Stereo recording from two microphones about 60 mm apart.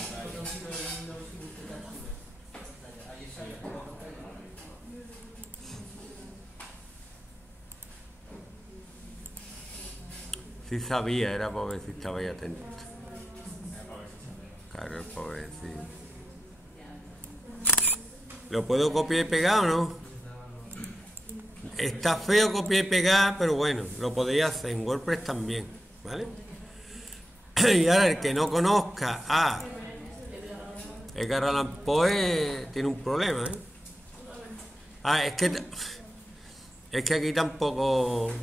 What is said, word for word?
Sí sabía, era para ver si estaba ahí atento. Claro, para ver si... ¿Lo puedo copiar y pegar o no? Está feo copiar y pegar, pero bueno, lo podéis hacer en WordPress también, ¿vale? Y ahora el que no conozca a Edgar Allan Poe tiene un problema, ¿eh? Ah, es que... Es que aquí tampoco...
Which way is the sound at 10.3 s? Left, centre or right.
Centre.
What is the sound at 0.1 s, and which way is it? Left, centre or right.
Music, centre.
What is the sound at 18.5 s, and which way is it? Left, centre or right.
Speech, centre.